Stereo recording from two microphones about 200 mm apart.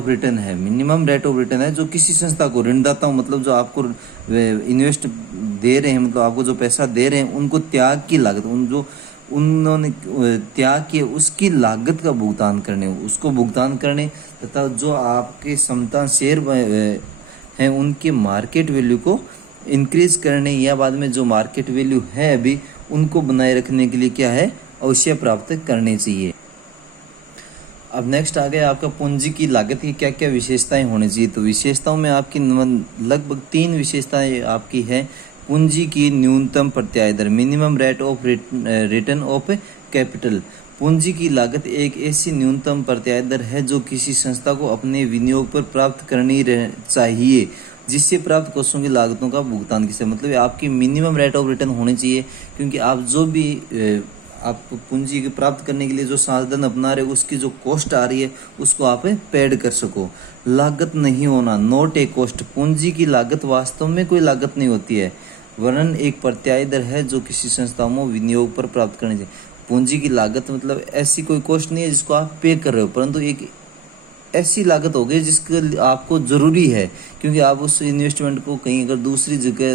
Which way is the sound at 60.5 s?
55° right (ahead or behind).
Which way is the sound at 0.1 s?
50° right (ahead or behind).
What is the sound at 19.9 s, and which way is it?
A man's voice, 55° right (ahead or behind).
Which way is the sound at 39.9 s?
50° right (ahead or behind).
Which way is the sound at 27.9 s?
45° right (ahead or behind).